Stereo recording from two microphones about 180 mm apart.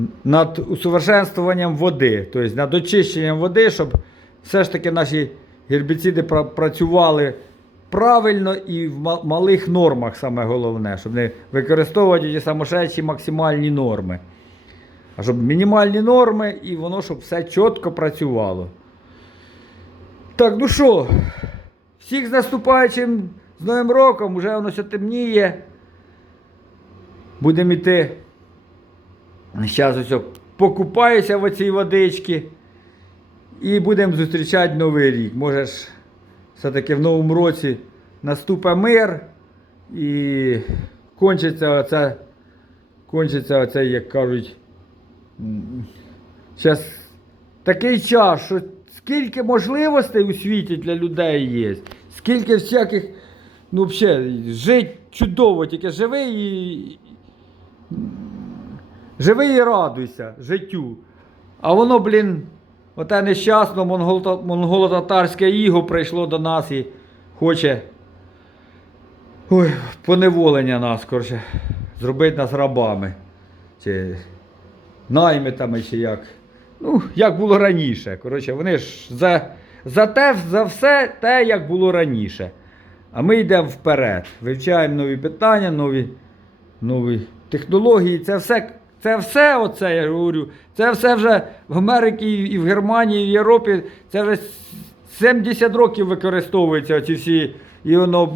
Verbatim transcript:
над усовершенствуванням води, тобто над очищенням води, щоб все ж таки наші гербіциди працювали правильно і в малих нормах, саме головне, щоб не використовувати ті самошедші максимальні норми. А щоб мінімальні норми і воно, щоб все чітко працювало. Так, ну що, всіх з наступаючим, з Новим роком, вже воно все темніє. Будемо йти. Зараз ось покупаюся в оцій водичці. І будемо зустрічати Новий рік. Може ж, все-таки в Новому році наступить мир. І кончиться оце, кончиться оце, як кажуть, зараз такий час, що скільки можливостей у світі для людей є, скільки всяких, ну взагалі, жити чудово, тільки живи і, живи і радуйся життю. А воно, блін, оте нещасно монголо-татарське іго прийшло до нас і хоче, ой, поневолення нас, коротше, зробити нас рабами, чи наймитами, чи як. Ну, як було раніше. Коротше, вони ж за, за те, за все те, як було раніше. А ми йдемо вперед. Вивчаємо нові питання, нові, нові технології. Це все, це все, оце, я говорю, це все вже в Америці, і в Германії, і в Європі, це вже сімдесят років використовуються ці всі, і воно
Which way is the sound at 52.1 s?
10° right (ahead or behind).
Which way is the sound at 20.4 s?
15° left (ahead or behind).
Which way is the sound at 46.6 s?
20° left (ahead or behind).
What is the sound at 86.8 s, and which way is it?
Speech, 30° left (ahead or behind).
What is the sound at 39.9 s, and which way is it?
Speech, 15° left (ahead or behind).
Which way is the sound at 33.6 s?
20° left (ahead or behind).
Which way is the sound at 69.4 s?
15° left (ahead or behind).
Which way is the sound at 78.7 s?
5° left (ahead or behind).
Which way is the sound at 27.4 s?
20° left (ahead or behind).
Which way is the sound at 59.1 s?
15° right (ahead or behind).